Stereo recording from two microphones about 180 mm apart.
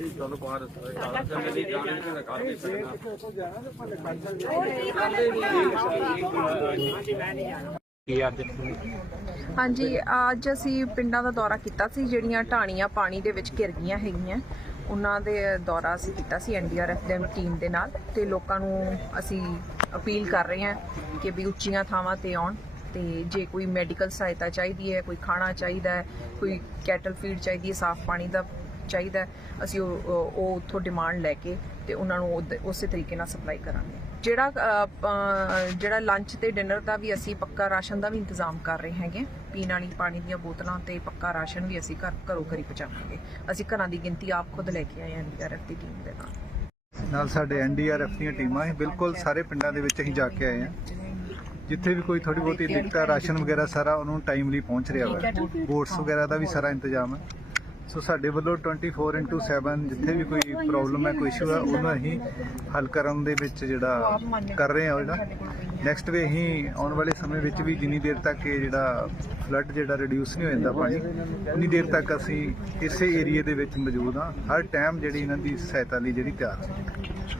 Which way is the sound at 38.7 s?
5° left (ahead or behind).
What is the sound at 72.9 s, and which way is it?
Speech, 25° left (ahead or behind).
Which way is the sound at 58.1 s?
10° left (ahead or behind).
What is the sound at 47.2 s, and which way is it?
Speech, 5° left (ahead or behind).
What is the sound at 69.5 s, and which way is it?
Speech, 10° left (ahead or behind).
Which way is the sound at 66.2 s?
20° left (ahead or behind).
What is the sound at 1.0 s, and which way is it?
Speech, 5° left (ahead or behind).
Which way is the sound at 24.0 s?
5° left (ahead or behind).